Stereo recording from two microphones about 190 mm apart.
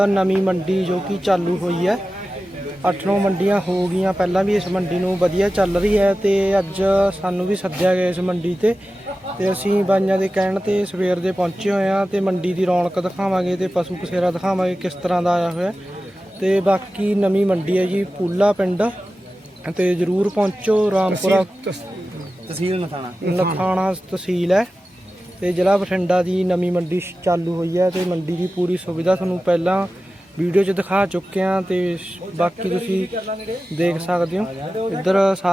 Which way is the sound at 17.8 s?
5° right (ahead or behind).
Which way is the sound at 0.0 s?
5° right (ahead or behind).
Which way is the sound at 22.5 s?
30° right (ahead or behind).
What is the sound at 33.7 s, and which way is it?
Speech, 5° right (ahead or behind).